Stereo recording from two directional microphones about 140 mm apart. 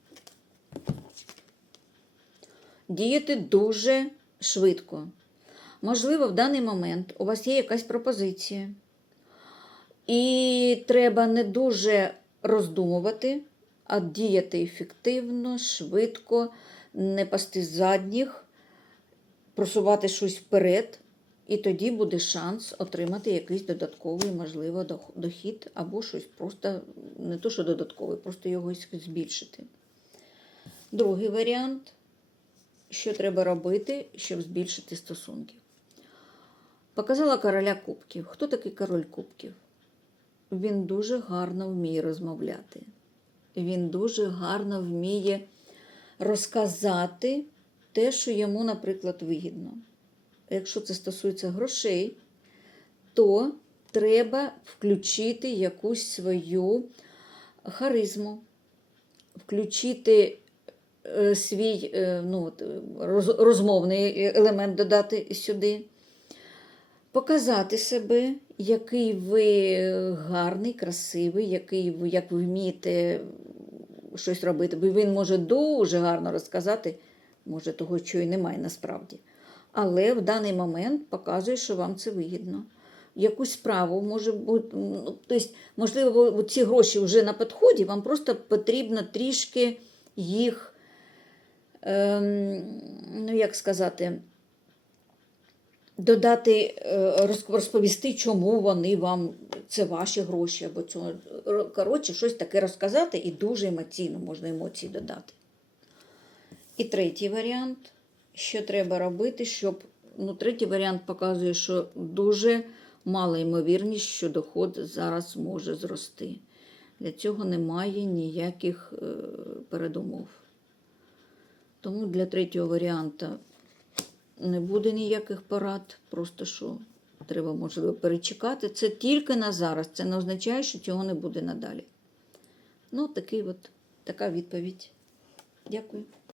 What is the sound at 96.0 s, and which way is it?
Speech, 25° right (ahead or behind).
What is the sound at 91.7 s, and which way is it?
Speech, 30° right (ahead or behind).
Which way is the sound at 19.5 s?
30° right (ahead or behind).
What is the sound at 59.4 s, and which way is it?
Speech, 30° right (ahead or behind).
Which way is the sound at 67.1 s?
30° right (ahead or behind).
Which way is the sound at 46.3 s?
30° right (ahead or behind).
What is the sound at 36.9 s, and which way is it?
Speech, 30° right (ahead or behind).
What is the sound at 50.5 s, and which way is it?
Speech, 30° right (ahead or behind).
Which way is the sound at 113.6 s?
30° right (ahead or behind).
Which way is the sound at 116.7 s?
30° right (ahead or behind).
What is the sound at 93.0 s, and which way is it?
Speech, 30° right (ahead or behind).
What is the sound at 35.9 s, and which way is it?
Whispering, 30° right (ahead or behind).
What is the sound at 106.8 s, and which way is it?
Speech, 20° right (ahead or behind).